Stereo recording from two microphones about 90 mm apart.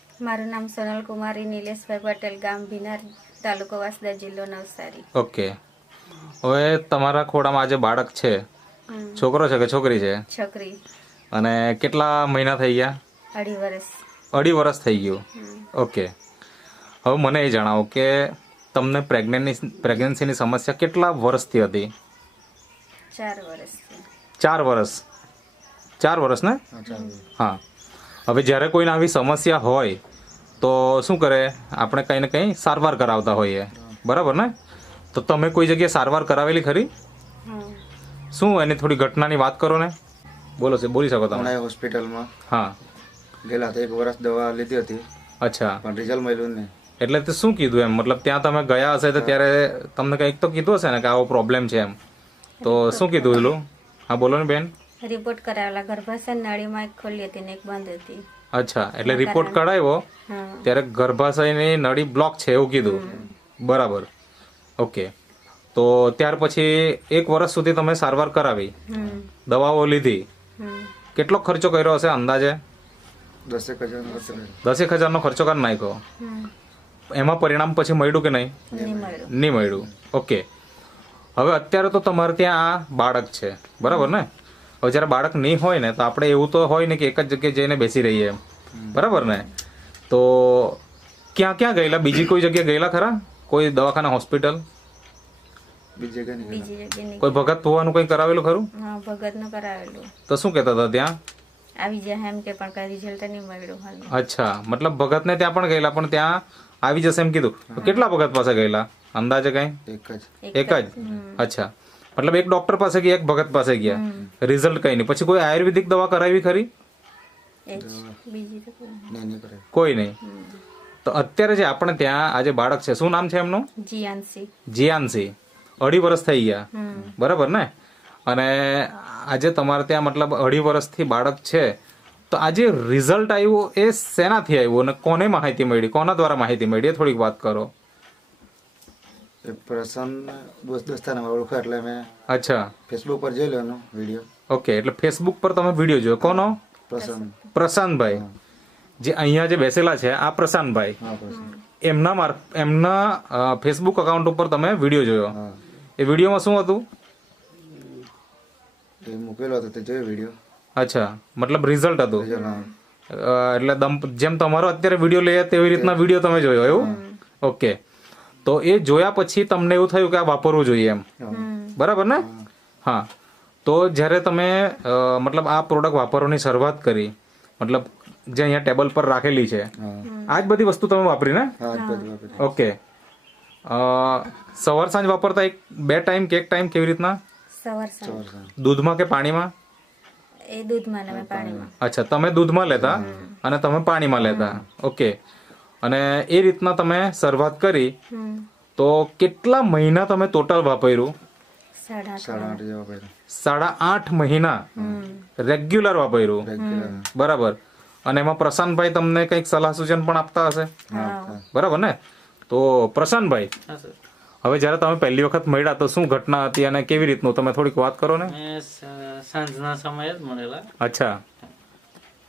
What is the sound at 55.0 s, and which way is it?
Speech, 15° right (ahead or behind).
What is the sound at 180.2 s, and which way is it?
Speech, 30° left (ahead or behind).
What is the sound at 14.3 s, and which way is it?
Speech, centre (ahead or behind).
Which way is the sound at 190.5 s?
20° right (ahead or behind).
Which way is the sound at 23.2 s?
15° right (ahead or behind).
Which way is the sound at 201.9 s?
15° right (ahead or behind).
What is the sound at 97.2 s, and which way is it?
Speech, centre (ahead or behind).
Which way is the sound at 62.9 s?
10° right (ahead or behind).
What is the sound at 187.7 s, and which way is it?
A woman's voice, 15° right (ahead or behind).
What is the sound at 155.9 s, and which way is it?
Speech, centre (ahead or behind).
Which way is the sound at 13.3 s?
15° right (ahead or behind).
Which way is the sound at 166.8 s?
15° right (ahead or behind).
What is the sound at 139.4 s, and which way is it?
Speech, 10° left (ahead or behind).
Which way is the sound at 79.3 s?
Centre (ahead or behind).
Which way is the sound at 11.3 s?
Centre (ahead or behind).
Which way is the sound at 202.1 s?
10° left (ahead or behind).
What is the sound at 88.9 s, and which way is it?
Speech, centre (ahead or behind).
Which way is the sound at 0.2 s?
15° right (ahead or behind).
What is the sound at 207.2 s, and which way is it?
Speech, centre (ahead or behind).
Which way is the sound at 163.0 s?
Centre (ahead or behind).